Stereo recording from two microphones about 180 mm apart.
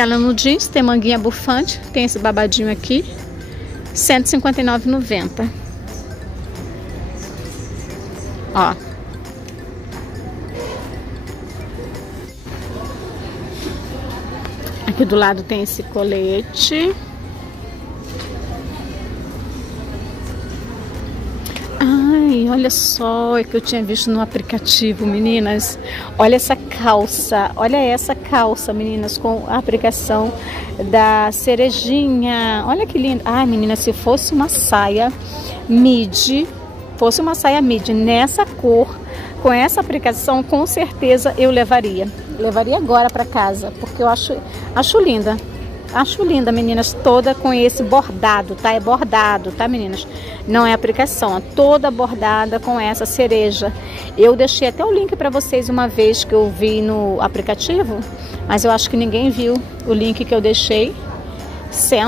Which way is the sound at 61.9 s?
Centre (ahead or behind).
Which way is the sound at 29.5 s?
10° left (ahead or behind).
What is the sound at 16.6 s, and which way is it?
A woman's voice, centre (ahead or behind).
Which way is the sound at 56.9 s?
15° left (ahead or behind).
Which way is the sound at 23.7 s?
15° right (ahead or behind).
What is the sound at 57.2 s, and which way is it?
A woman's voice, centre (ahead or behind).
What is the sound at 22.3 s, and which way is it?
A woman's voice, 15° left (ahead or behind).